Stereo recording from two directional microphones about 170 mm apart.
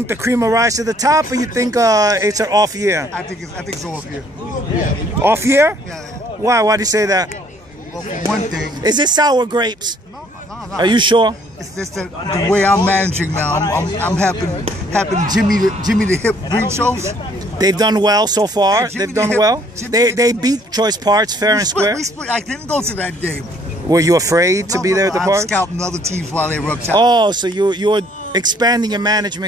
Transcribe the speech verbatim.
The cream will rise to the top, or you think uh, it's an off year? I think it's I think it's off year. Yeah. Off year? Yeah. Why? Why do you say that? Well, for one thing. Is it sour grapes? No, no, no. Are you sure? It's just the, the way I'm managing now. I'm I'm, I'm helping helping Jimmy the Jimmy the Hip green shows. They've done well so far. Hey, They've done the hip, well. Jimmy they they beat Choice Parts fair and square. We split. I didn't go to that game. Were you afraid to no, be no, there at the park? I'm scouting other teams while they were up top. Oh, so you you're expanding your management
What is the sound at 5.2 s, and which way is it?
Speech, 15° right (ahead or behind).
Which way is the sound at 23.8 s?
20° right (ahead or behind).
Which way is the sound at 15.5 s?
Centre (ahead or behind).